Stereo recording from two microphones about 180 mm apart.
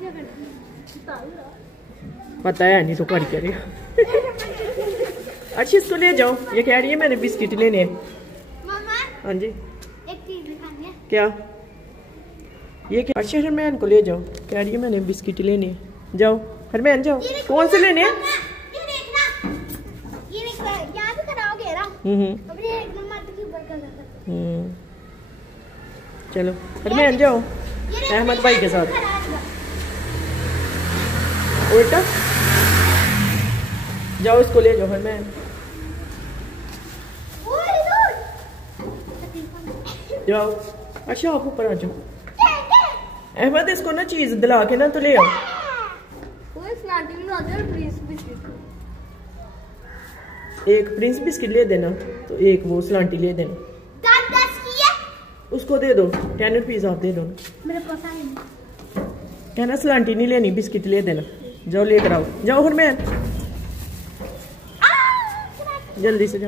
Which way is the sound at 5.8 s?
15° left (ahead or behind).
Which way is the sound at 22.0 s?
10° left (ahead or behind).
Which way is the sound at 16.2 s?
10° left (ahead or behind).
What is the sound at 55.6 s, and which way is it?
Speech, 15° left (ahead or behind).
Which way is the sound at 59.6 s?
15° left (ahead or behind).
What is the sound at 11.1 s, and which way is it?
Speech, 15° right (ahead or behind).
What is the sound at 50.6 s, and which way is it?
Speech, 15° left (ahead or behind).